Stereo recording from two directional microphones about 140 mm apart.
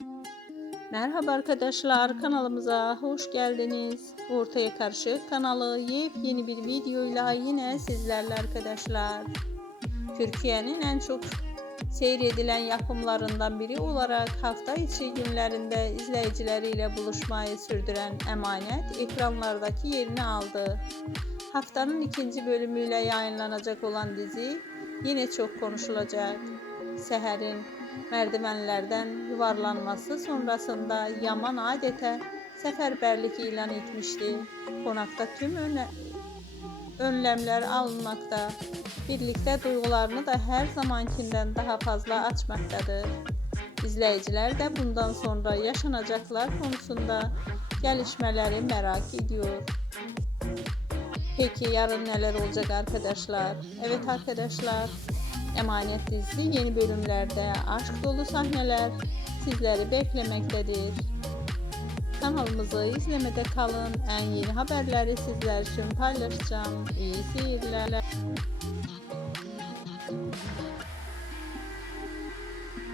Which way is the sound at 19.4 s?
25° left (ahead or behind).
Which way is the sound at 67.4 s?
35° left (ahead or behind).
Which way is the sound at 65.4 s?
30° left (ahead or behind).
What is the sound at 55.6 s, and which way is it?
Speech, 30° left (ahead or behind).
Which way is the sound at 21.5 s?
25° left (ahead or behind).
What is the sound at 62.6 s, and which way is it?
Speech, 35° left (ahead or behind).